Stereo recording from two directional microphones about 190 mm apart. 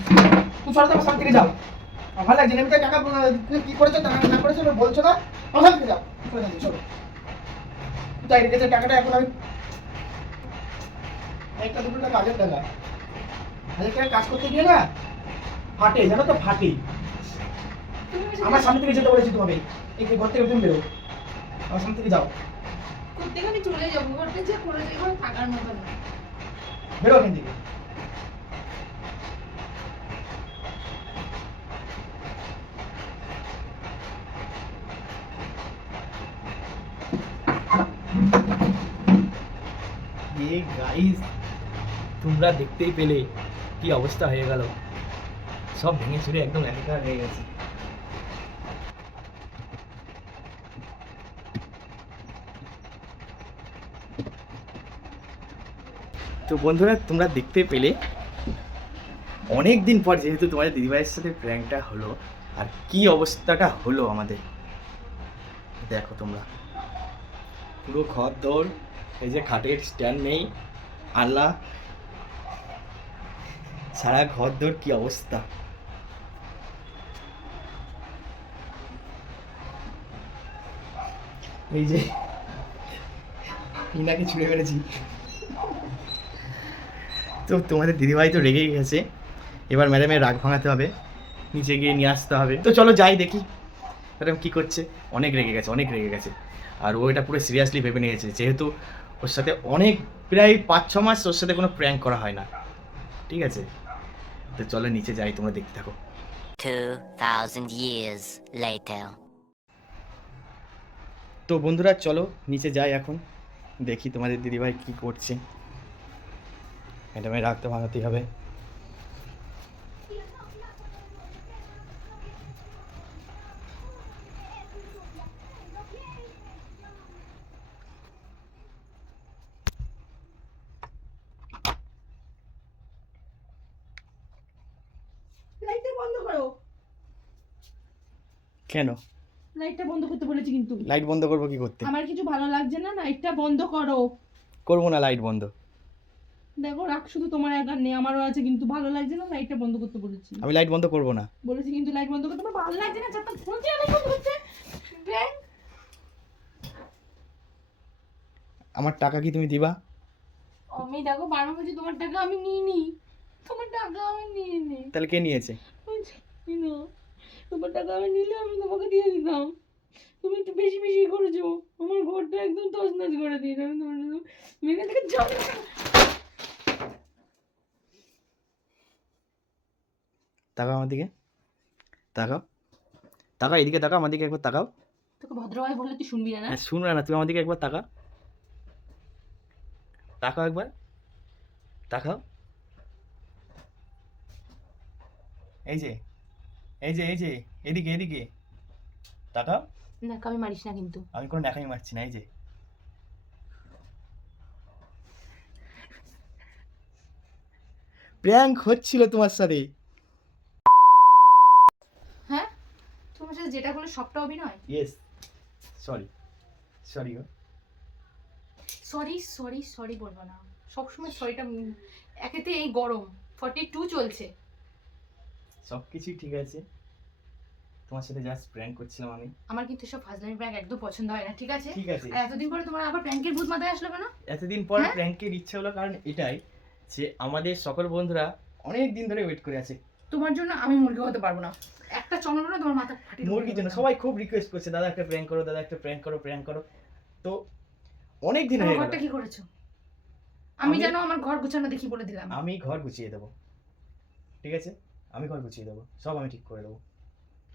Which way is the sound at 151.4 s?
Centre (ahead or behind).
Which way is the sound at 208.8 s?
25° left (ahead or behind).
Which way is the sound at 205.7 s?
10° left (ahead or behind).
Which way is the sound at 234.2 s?
15° left (ahead or behind).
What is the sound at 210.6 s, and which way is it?
Dial tone, centre (ahead or behind).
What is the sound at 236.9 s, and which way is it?
Speech, 15° left (ahead or behind).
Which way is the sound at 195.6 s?
35° right (ahead or behind).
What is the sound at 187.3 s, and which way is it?
Speech, 5° left (ahead or behind).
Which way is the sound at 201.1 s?
30° right (ahead or behind).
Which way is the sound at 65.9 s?
15° right (ahead or behind).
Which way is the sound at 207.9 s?
15° left (ahead or behind).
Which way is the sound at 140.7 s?
25° left (ahead or behind).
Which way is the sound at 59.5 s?
10° right (ahead or behind).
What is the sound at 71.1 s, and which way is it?
Speech, 35° right (ahead or behind).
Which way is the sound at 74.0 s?
40° right (ahead or behind).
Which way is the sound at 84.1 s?
30° right (ahead or behind).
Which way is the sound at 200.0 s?
Centre (ahead or behind).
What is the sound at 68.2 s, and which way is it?
Speech, 35° right (ahead or behind).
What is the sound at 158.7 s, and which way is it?
Speech, 25° left (ahead or behind).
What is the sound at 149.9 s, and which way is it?
Speech, 30° left (ahead or behind).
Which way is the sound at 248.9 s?
5° right (ahead or behind).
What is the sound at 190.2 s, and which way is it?
A woman's voice, 5° left (ahead or behind).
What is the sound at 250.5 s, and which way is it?
A woman's voice, 5° right (ahead or behind).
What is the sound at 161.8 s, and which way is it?
A woman's voice, centre (ahead or behind).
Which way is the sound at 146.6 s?
Centre (ahead or behind).